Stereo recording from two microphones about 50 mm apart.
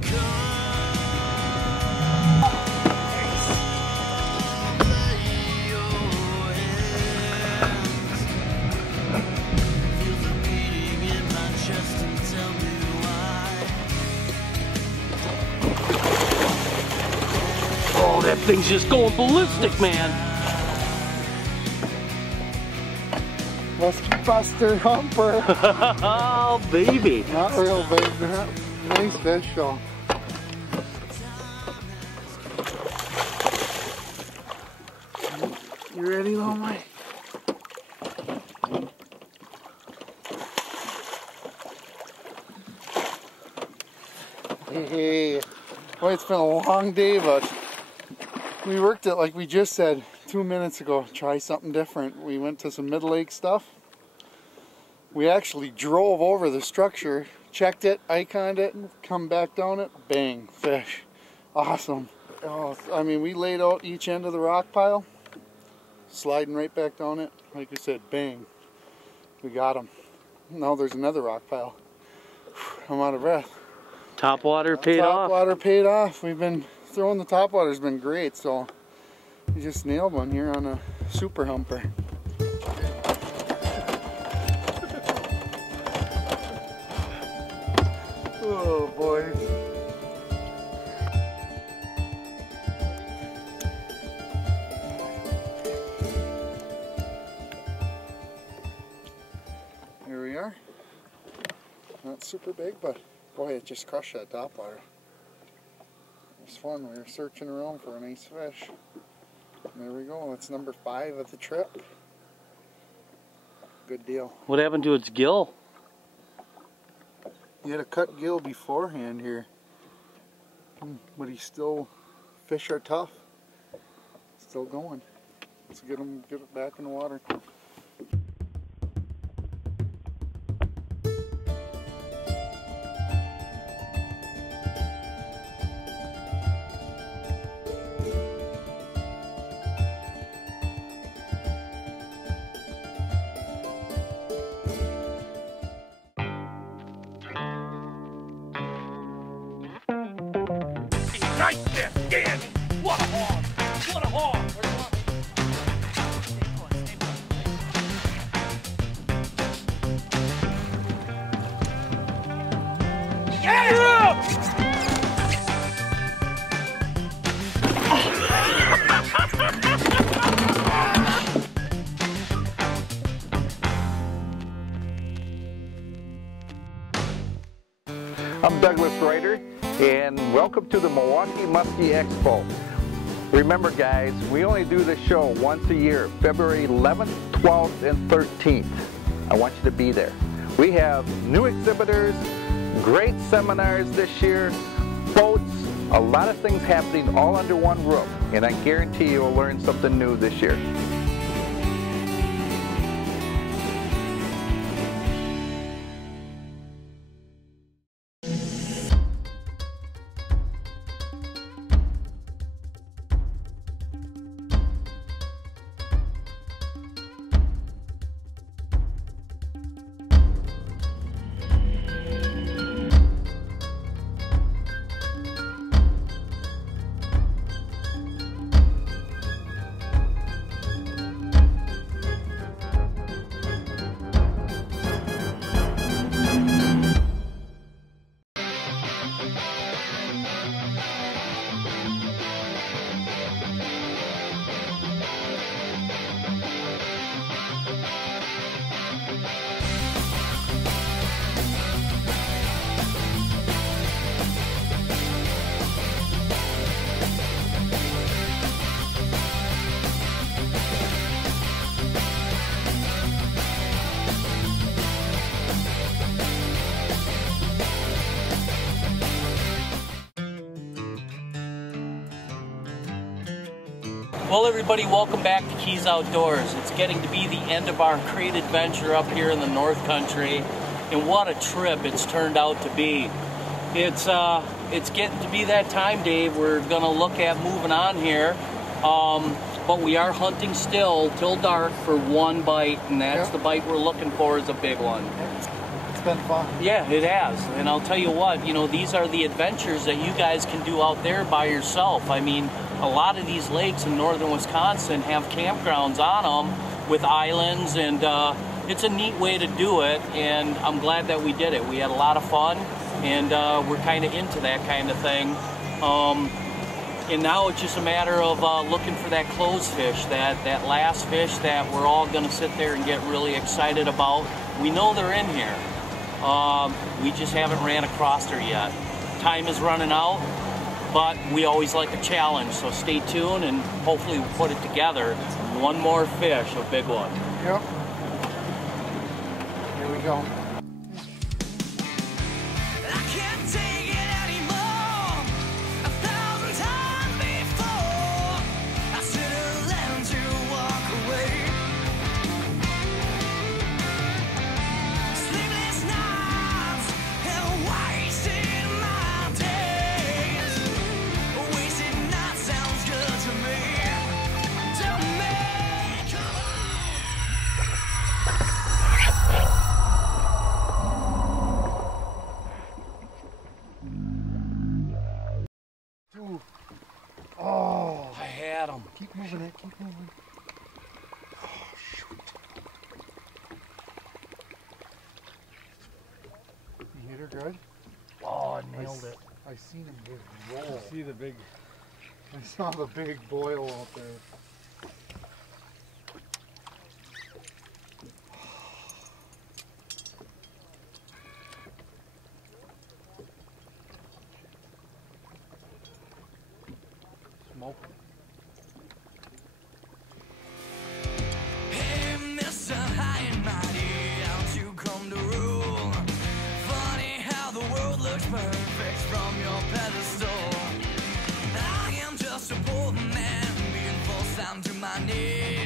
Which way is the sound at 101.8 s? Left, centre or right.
Centre.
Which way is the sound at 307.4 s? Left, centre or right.
Centre.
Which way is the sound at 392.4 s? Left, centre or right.
Right.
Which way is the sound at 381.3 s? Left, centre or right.
Right.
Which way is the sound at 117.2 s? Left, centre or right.
Centre.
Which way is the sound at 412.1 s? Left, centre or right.
Centre.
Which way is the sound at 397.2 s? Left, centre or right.
Centre.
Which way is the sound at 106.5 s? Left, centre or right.
Centre.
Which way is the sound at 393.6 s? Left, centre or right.
Centre.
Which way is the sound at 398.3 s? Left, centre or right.
Right.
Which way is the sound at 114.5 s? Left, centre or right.
Centre.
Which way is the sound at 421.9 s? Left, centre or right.
Centre.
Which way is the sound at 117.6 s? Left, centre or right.
Centre.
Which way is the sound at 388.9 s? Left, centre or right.
Centre.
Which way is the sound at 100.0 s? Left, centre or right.
Centre.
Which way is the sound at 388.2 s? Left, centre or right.
Centre.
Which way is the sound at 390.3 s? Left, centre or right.
Centre.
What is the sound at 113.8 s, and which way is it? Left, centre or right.
Speech, centre.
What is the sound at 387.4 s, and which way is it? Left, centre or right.
Speech, right.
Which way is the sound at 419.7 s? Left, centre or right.
Centre.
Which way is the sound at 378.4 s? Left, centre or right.
Centre.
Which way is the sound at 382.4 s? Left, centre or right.
Right.